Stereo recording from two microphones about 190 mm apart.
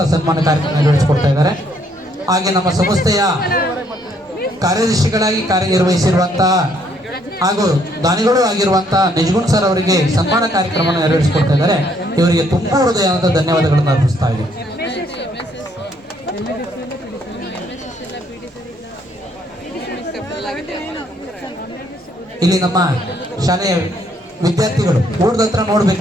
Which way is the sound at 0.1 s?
20° right (ahead or behind).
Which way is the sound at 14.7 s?
65° left (ahead or behind).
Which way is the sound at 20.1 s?
Centre (ahead or behind).